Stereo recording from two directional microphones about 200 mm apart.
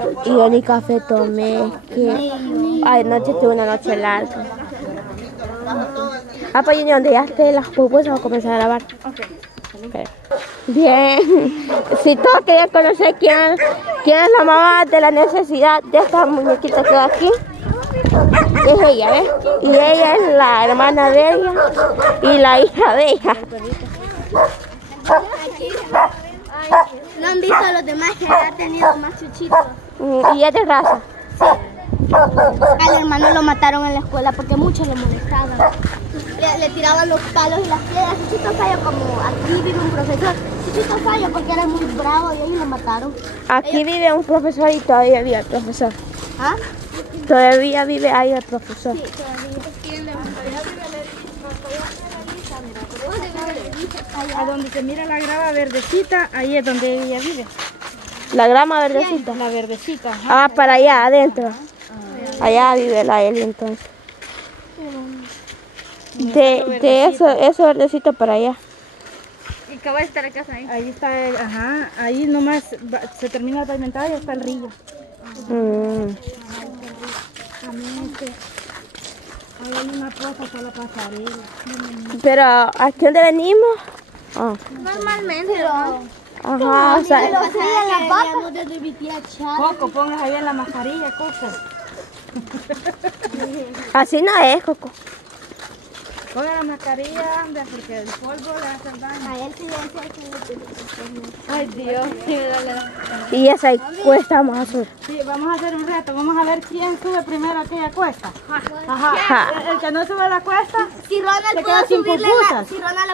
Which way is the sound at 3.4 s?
15° right (ahead or behind).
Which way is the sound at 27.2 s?
55° left (ahead or behind).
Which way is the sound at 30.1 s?
5° left (ahead or behind).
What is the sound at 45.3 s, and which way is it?
Speech, 20° left (ahead or behind).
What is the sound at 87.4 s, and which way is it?
A woman's voice, 35° left (ahead or behind).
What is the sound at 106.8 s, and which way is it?
Speech, 20° left (ahead or behind).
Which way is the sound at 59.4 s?
30° left (ahead or behind).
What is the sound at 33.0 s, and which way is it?
Speech, 5° left (ahead or behind).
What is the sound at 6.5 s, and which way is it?
A woman's voice, 15° left (ahead or behind).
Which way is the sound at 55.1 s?
55° left (ahead or behind).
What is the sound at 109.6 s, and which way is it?
Speech, 15° left (ahead or behind).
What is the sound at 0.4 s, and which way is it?
Speech, 35° right (ahead or behind).